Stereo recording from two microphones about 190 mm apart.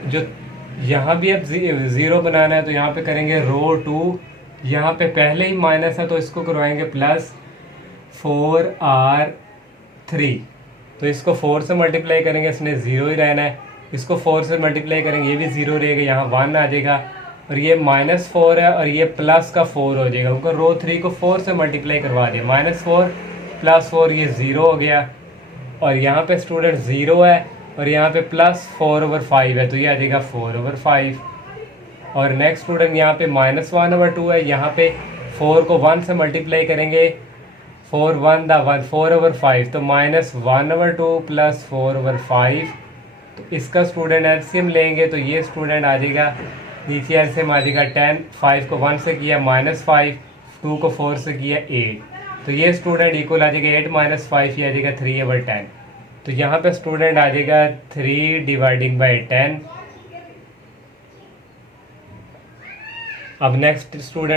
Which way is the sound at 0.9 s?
25° right (ahead or behind).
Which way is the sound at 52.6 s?
20° right (ahead or behind).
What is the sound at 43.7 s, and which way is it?
Speech, 20° right (ahead or behind).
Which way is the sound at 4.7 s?
25° right (ahead or behind).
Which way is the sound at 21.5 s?
25° right (ahead or behind).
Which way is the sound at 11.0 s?
25° right (ahead or behind).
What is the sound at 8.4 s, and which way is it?
Speech, 20° right (ahead or behind).